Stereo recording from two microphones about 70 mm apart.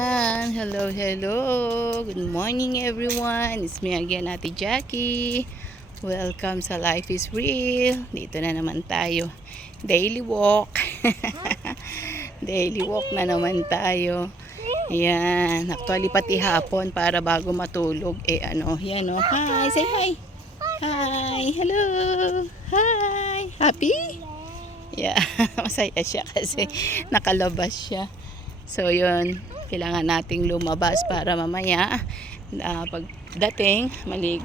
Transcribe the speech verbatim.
Hello, hello. Good morning everyone. It's me again, Ate Jackie. Welcome sa Life is Real. Dito na naman tayo. Daily walk. Daily walk na naman tayo. Ayan. Actually pati hapon para bago matulog. Eh ano, yan o. Oh. Hi, say hi. Hi, hello. Hi. Happy? Yeah. Masaya siya kasi nakalabas siya. So yun. Kailangan nating lumabas para mamaya uh, pagdating maligo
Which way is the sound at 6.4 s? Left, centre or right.
Left.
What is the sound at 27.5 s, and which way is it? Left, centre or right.
Speech, left.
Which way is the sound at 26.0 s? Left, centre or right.
Left.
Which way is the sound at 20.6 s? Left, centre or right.
Right.